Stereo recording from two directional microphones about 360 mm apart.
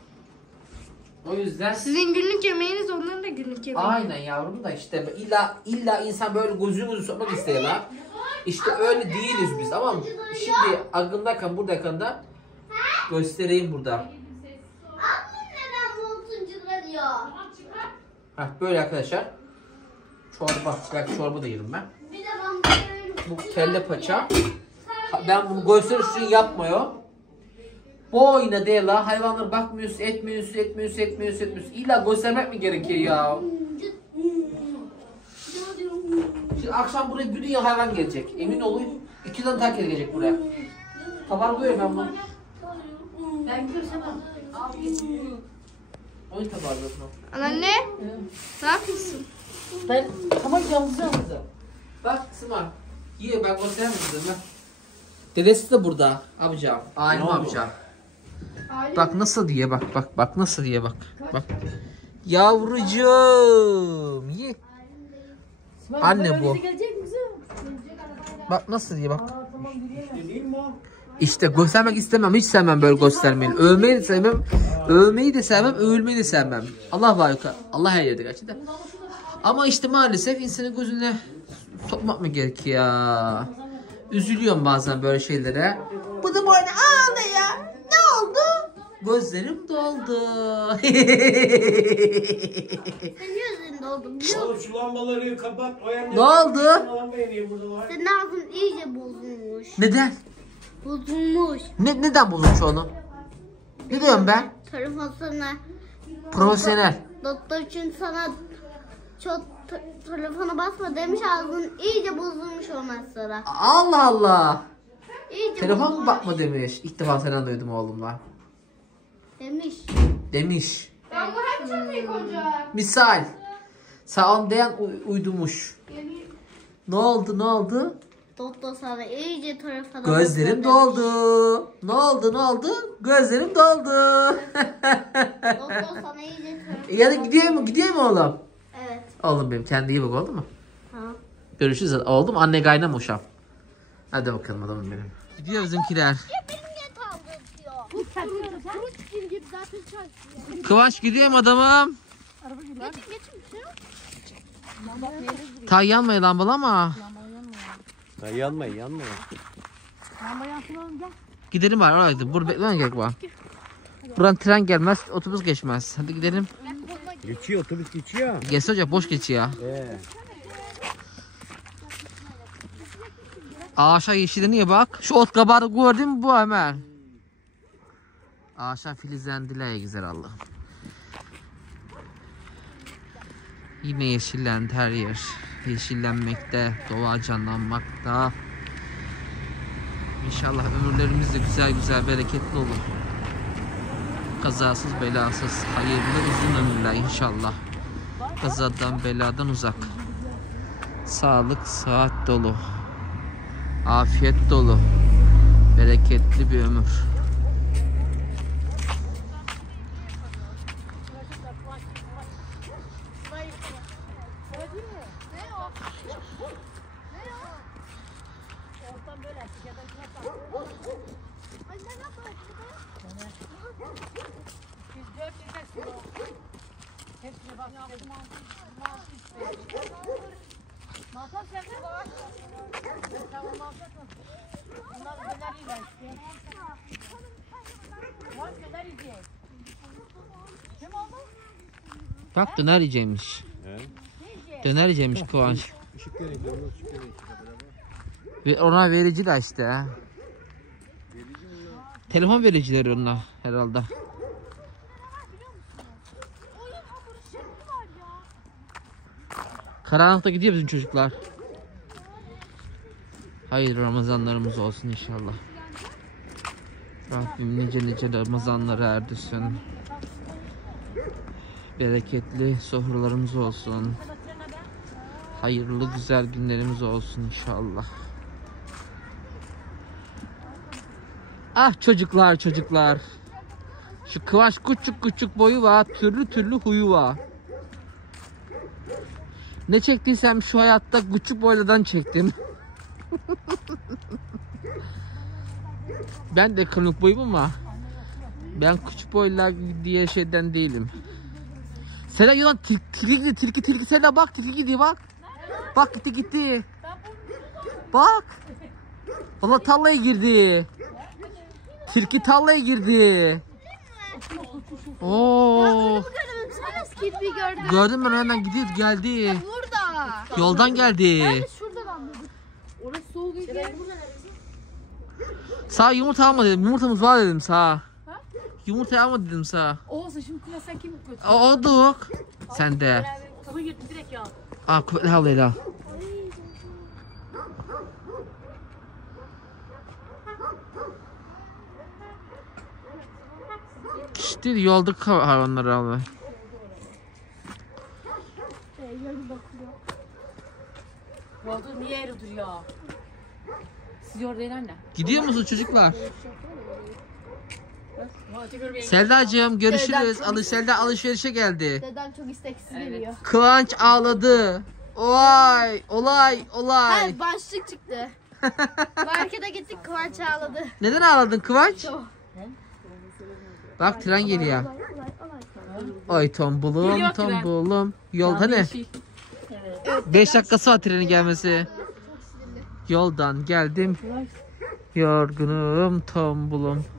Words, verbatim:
O yüzden... Sizin günlük yemeğiniz onların da günlük yemeği. Aynen yavrum da işte illa illa insan böyle gözünü gözü sokmak istiyorlar. İşte öyle değiliz biz ama şimdi aklımdayken buradayken de göstereyim burada. Heh, böyle arkadaşlar. Çorba, belki çorba da yerim ben. Bu kelle paça. Ben bunu gösteriş için yapmıyor. Boyuna değil la. Hayvanlara bakmıyorsun, etmiyorsun, etmiyorsun, etmiyorsun, etmiyorsun. İlla göstermek mi gerekiyor ya? Şimdi akşam buraya bir dünya hayvan gelecek. Emin olun. İki tane takip gelecek buraya. Taban koyuyor ben bunu. Ben göstermem. Oyun tabağı zaten. Anne, ne yapıyorsun? Ben tamam yalnız yalnız. Bak Sıma. Yiyor ben gösteremem dedim. Dedesi de burada amcam. Aynı amcam. Bak nasıl diye bak bak bak nasıl diye bak. Bak. Yavrucuğum. Ye. Anne bu. Bak nasıl diye bak. İşte göstermek istemem. Hiç sevmem böyle göstermeyi. Övmeyi de sevmem. Övmeyi de sevmem. Övülmeyi de sevmem. Allah var yukarı. Allah her yerde gerçekten. Ama işte maalesef insanın gözüne sokmak mı gerekiyor ya? Üzülüyorum bazen böyle şeylere. Bu da bu arada ağla ya. Ne oldu? Gözlerim doldu. Senin gözlerin doldu. Şu lambaları kapat. Ne oldu? Senin ağzın iyice bozulmuş. Neden? Bozulmuş. Ne, neden bozulmuş onu? Ne diyorum ben? Profesyonel. Profesyonel. Doktor için sana çok telefona basma demiş, ağzın iyice bozulmuş ondan sonra. Allah Allah. İyice telefon mu bakma demiş. İlk defa senden duydum oğlumla. Demiş. Demiş. Ben bu hep çok iyi olacak. Misal. Sağ on diyen uydumuş. Ne oldu ne oldu? Doktor sana iyice telefona gözlerim doldu. Ne oldu ne oldu? Gözlerim doldu. Doktor sana iyice telefona. Yani gidiyor mu gidiyor mu oğlum? Evet. Oğlum benim kendi iyi bak oldu mu? Ha. Görüşürüz. Oldu mu? Anne kaynama uşağım. Hadi bakalım adamım benim. Gidiyor bizimkiler. Kıvanç gidiyor mu adamım? Geçin geçin. Ta yanmayın lambalı ama. Ta yanmayın yanmayın. Lamba yansın oğlum gel. Gidelim var oraya. Bur beklemen gerek var. Buradan tren gelmez, otobüs geçmez. Hadi gidelim. Geçiyor, otobüs geçiyor. Geçse hocam boş geçiyor. Ee. Ağaçlar yeşilleniyor bak. Şu ot kabağı gördün mü bu hemen? Ağaçlar filizlendiler güzel Allah'ım. Yine yeşillendi her yer. Yeşillenmekte, doğa canlanmakta. İnşallah ömürlerimiz de güzel güzel bereketli olur. Kazasız belasız, hayırlı uzun ömürler inşallah. Kazadan beladan uzak. Sağlık sıhhat dolu. Afiyet dolu. Bereketli bir ömür. Ne o? Ne o? Ortadan böyle ettik ya da içine takılıyor. Ay ne yapıyor? iki yüz dört nefes yok. Hepsine bak. Yaptım altı istedim. Masal sende var. Tamam masal. Bunlar neler iyiler işte. Var neler yiyecek. Kim oldu? Bak döner yiyecekmiş. He? Döner yiyecekmiş Kıvanç. Işık gerekli, onu ışık gerekli. Ona verici de işte. Verici mi ya? Telefon vericileri onlar herhalde. Karanlıkta gidiyor bizim çocuklar. Hayırlı Ramazanlarımız olsun inşallah. Rabbim nice nice Ramazanları erdirsin. Bereketli sofralarımız olsun. Hayırlı güzel günlerimiz olsun inşallah. Ah çocuklar çocuklar. Şu Kıvanç küçük küçük boyu var. Türlü türlü huyu var. Ne çektiysem şu hayatta küçük boylardan çektim. Ben de kırık boyum ama ben küçük boylar diye şeyden değilim. Sela yılan tilki gidiyor, tilki tilki Sela bak tilki gidiyor bak. Bak gitti gitti. Bak. Valla tarlaya girdi. Tilki tarlaya girdi. Oo. Gördüm ben hemen gidiyor geldi. Burada. Yoldan geldi. Ben de şuradan anladım. Orası soğuk değil. Sağ yumurta alma dedim. Yumurtamız var dedim sağ. Yumurta alma dedim sağ. Olsun şimdi sen kim götürdün? Olduk. Sen de. Kapı yırttı direkt ya. Aa kuvvetli havlayla. İşte yolduk hayvanları abi. Yolda niye yeri duruyor? Siz yoldayın anne. Gidiyor musunuz çocuklar? Selda'cığım görüşürüz. Alış Selda alışverişe geldi. Dedem çok isteksiz evet. Geliyor. Kıvanç ağladı. Olay, olay, olay. Hayır, başlık çıktı. Markete gittik, Kıvanç ağladı. Neden ağladın Kıvanç? Çok. Bak tren geliyor. Ay tombulum, tombulum. Yolda ne? beş dakikası var trenin gelmesi. Yoldan geldim. Yorgunum, tombulum.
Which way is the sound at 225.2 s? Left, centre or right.
Centre.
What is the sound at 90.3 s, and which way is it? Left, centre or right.
Speech, centre.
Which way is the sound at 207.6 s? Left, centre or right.
Right.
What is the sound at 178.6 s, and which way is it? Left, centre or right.
Speech, centre.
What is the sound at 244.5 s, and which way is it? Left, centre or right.
Speech, centre.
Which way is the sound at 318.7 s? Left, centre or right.
Centre.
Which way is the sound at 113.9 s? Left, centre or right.
Centre.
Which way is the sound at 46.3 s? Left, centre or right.
Centre.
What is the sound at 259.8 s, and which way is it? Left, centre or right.
Speech, centre.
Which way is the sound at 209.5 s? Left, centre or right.
Centre.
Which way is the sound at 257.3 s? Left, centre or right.
Left.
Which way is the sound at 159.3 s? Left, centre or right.
Centre.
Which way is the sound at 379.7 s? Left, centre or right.
Centre.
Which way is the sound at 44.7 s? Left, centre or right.
Centre.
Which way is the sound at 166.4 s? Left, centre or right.
Centre.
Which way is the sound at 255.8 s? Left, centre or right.
Centre.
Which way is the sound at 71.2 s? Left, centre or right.
Centre.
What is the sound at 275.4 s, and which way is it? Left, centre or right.
Speech, centre.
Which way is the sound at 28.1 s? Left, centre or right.
Centre.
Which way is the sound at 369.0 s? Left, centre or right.
Centre.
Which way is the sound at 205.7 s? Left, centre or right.
Centre.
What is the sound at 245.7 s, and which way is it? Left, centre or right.
Speech, left.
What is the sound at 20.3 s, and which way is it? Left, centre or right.
A woman's voice, centre.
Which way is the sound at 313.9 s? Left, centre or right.
Centre.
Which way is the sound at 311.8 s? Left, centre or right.
Centre.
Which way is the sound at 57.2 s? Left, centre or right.
Centre.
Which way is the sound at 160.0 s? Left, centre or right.
Centre.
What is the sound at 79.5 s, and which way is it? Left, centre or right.
Speech, centre.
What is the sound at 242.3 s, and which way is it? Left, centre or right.
Speech, centre.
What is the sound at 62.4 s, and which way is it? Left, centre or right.
Speech, centre.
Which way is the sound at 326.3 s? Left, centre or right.
Centre.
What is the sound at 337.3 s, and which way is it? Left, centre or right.
Bow-wow, centre.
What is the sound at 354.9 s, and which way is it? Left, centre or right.
Speech, left.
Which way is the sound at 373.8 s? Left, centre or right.
Centre.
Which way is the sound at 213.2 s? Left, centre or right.
Centre.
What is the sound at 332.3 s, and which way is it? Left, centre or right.
Speech, centre.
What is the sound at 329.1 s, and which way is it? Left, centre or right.
Speech, centre.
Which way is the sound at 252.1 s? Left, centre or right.
Centre.